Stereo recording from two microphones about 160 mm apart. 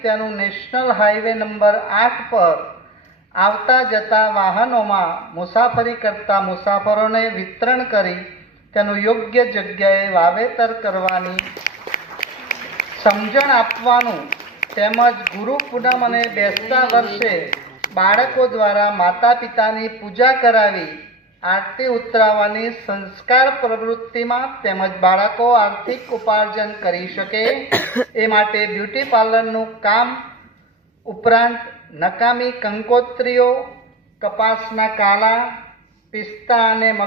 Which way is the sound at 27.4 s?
10° left (ahead or behind).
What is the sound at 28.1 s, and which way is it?
A woman's voice, 35° left (ahead or behind).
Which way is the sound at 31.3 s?
35° left (ahead or behind).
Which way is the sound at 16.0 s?
35° left (ahead or behind).